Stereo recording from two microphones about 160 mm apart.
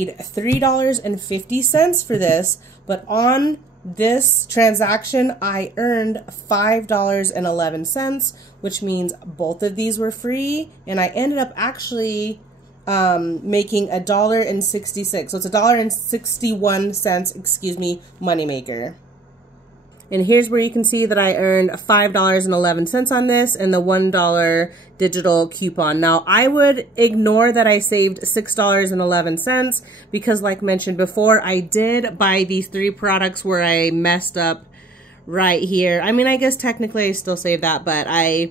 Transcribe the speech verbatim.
three dollars and fifty cents for this, but on this transaction I earned five dollars and eleven cents, which means both of these were free, and I ended up actually um, making a dollar and sixty-six. So it's a dollar and sixty-one cents, excuse me, moneymaker. And here's where you can see that I earned five dollars and eleven cents on this and the one dollar digital coupon. Now, I would ignore that I saved six dollars and eleven cents because, like mentioned before, I did buy these three products where I messed up right here. I mean, I guess technically I still saved that, but I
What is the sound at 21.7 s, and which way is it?
Speech, 25° left (ahead or behind).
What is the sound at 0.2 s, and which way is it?
Speech, 20° left (ahead or behind).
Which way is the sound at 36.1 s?
10° left (ahead or behind).